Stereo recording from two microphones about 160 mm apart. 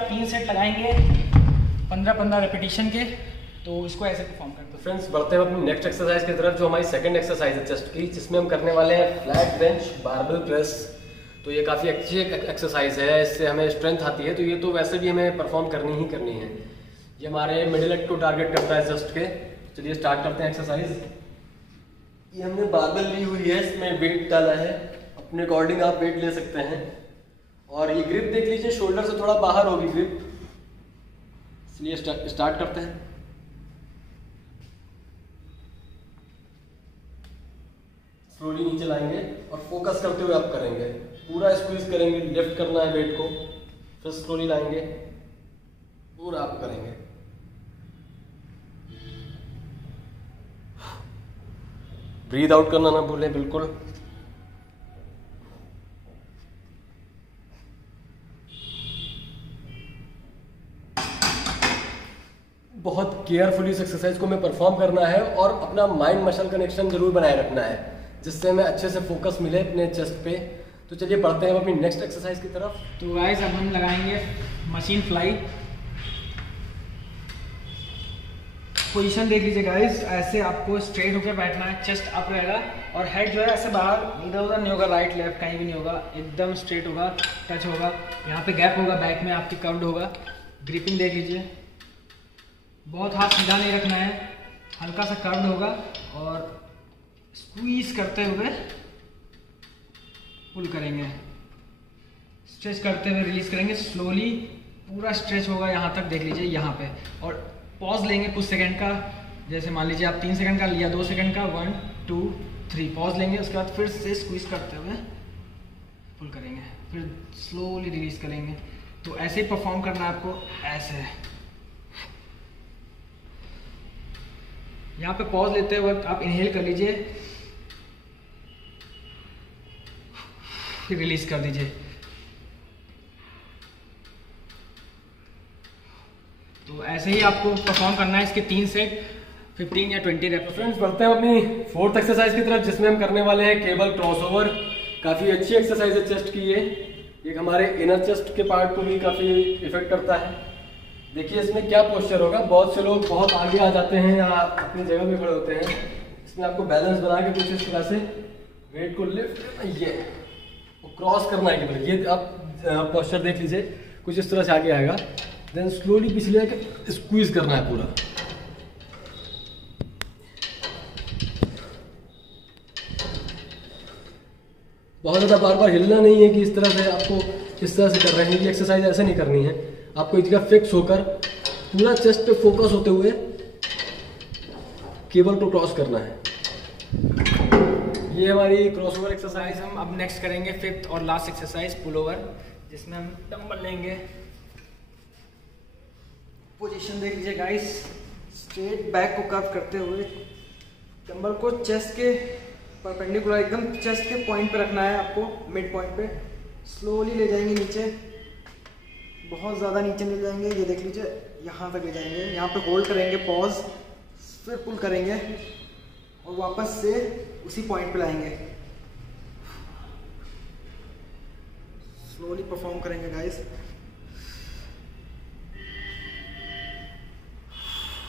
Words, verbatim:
तीन सेट लगाएंगे पंद्रह पंद्रह रेपिटेशन के, तो इसको ऐसे परफॉर्म करते हैं। फ्रेंड्स बढ़ते हैं अपनी नेक्स्ट एक्सरसाइज की तरफ, जो हमारी सेकंड एक्सरसाइज है चेस्ट की, जिसमें हम करने वाले हैं फ्लैट बेंच बारबेल प्रेस। तो ये काफ़ी अच्छी एक्सरसाइज है, इससे हमें स्ट्रेंथ आती है, तो ये तो वैसे भी हमें परफॉर्म करनी ही करनी है। ये हमारे मिडिल लेग को टारगेट करता है चेस्ट के। चलिए स्टार्ट करते हैं एक्सरसाइज। ये हमने बारबेल ली हुई है, इसमें वेट डाला है, अपने अकॉर्डिंग आप वेट ले सकते हैं। और ये ग्रिप देख लीजिए, शोल्डर से थोड़ा बाहर होगी ग्रिप, इसलिए स्टार्ट करते हैं। स्लोली नीचे लाएंगे और फोकस करते हुए अप करेंगे, पूरा स्क्वीज करेंगे, लिफ्ट करना है वेट को, फिर स्लोली लाएंगे, पूरा अप करेंगे। ब्रीद आउट करना ना भूलें बिल्कुल। बहुत केयरफुली इस एक्सरसाइज को हमें परफॉर्म करना है और अपना माइंड मसल कनेक्शन जरूर बनाए रखना है, जिससे हमें अच्छे से फोकस मिले अपने चेस्ट पे। तो चलिए बढ़ते हैं अपनी नेक्स्ट एक्सरसाइज की तरफ। तो गाइस अब हम लगाएंगे मशीन फ्लाई। पोजीशन देख लीजिए गाइस, ऐसे आपको स्ट्रेट होकर बैठना है, चेस्ट अप रहेगा और हेड जो है ऐसे बाहर इधर उधर नहीं होगा, राइट लेफ्ट कहीं भी नहीं होगा, एकदम स्ट्रेट होगा, टच होगा। यहाँ पे गैप होगा, बैक में आपकी कर्व्ड होगा। ग्रिपिंग देख लीजिए, बहुत हाथ सीधा नहीं रखना है, हल्का सा कर्व्ड होगा और स्क्वीज करते हुए पुल करेंगे, स्ट्रेच करते हुए रिलीज करेंगे। स्लोली पूरा स्ट्रेच होगा यहाँ तक, देख लीजिए यहाँ पे, और पॉज लेंगे कुछ सेकंड का, जैसे मान लीजिए आप तीन सेकंड का लिया, दो सेकंड का, वन टू थ्री, पॉज लेंगे, उसके बाद फिर से स्क्वीज करते हुए पुल करेंगे, फिर स्लोली रिलीज करेंगे। तो ऐसे ही परफॉर्म करना है आपको, ऐसे। यहाँ पे पॉज लेते वक्त आप इनहेल कर लीजिए, फिर रिलीज कर दीजिए। तो ऐसे ही आपको परफॉर्म करना है इसके तीन सेट, पंद्रह या बीस रेप। फ्रेंड्स बढ़ते हैं अपनी फोर्थ एक्सरसाइज की तरफ, जिसमें हम करने वाले हैं केबल क्रॉसओवर। काफ़ी अच्छी एक्सरसाइज है चेस्ट की ये, एक हमारे इनर चेस्ट के पार्ट को भी काफ़ी इफेक्ट करता है। देखिए इसमें क्या पोस्चर होगा, बहुत से लोग बहुत आगे आ जाते हैं या अपनी जगह पे खड़े होते हैं। इसमें आपको बैलेंस बना के कुछ इस तरह से वेट को लिफ्ट, ये क्रॉस करना है केबल, ये आप पोस्चर देख लीजिए, कुछ इस तरह से आगे आएगा। देन स्लोली पिछले आके स्क्वीज करना है पूरा। बहुत ज़्यादा बार बार हिलना नहीं है कि इस तरह से आपको इस तरह से कर रहे हैं, ये एक्सरसाइज ऐसे नहीं करनी है। आपको एक जगह फिक्स होकर पूरा चेस्ट पे फोकस होते हुए केबल को क्रॉस करना है। ये हमारी क्रॉसओवर एक्सरसाइज। हम अब नेक्स्ट करेंगे फिफ्थ और लास्ट एक्सरसाइज पुल ओवर, जिसमें हम डंबल लेंगे। पोजीशन देख लीजिए गाइस, स्ट्रेट बैक को कर्व करते हुए डंबल को चेस्ट के परपेंडिकुलर, एकदम चेस्ट के पॉइंट पे रखना है आपको, मिड पॉइंट पे। स्लोली ले जाएंगे नीचे, बहुत ज़्यादा नीचे ले जाएंगे, ये देख लीजिए यहाँ तक ले जाएंगे, यहाँ पे होल्ड करेंगे, पॉज, फिर पुल करेंगे और वापस से उसी पॉइंट पे लाएंगे। स्लोली परफॉर्म करेंगे गाइस।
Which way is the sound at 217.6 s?
Centre (ahead or behind).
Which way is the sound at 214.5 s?
Centre (ahead or behind).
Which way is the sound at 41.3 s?
Centre (ahead or behind).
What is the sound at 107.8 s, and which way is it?
A man's voice, centre (ahead or behind).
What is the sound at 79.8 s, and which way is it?
A man's voice, 10° left (ahead or behind).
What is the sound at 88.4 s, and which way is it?
A man's voice, 15° left (ahead or behind).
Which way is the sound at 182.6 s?
5° left (ahead or behind).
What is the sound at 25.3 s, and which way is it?
A man's voice, 5° right (ahead or behind).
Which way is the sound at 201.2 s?
5° right (ahead or behind).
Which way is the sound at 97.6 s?
10° left (ahead or behind).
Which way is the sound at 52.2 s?
10° right (ahead or behind).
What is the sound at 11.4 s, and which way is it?
Speech, centre (ahead or behind).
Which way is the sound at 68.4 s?
Centre (ahead or behind).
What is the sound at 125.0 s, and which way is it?
A man's voice, 10° left (ahead or behind).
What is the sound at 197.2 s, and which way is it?
Speech, 10° right (ahead or behind).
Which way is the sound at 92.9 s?
15° left (ahead or behind).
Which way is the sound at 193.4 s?
Centre (ahead or behind).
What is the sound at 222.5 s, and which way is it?
Speech, centre (ahead or behind).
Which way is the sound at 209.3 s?
5° left (ahead or behind).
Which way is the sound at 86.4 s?
20° left (ahead or behind).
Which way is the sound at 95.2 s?
20° left (ahead or behind).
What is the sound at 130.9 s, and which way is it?
Speech, centre (ahead or behind).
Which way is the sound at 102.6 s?
Centre (ahead or behind).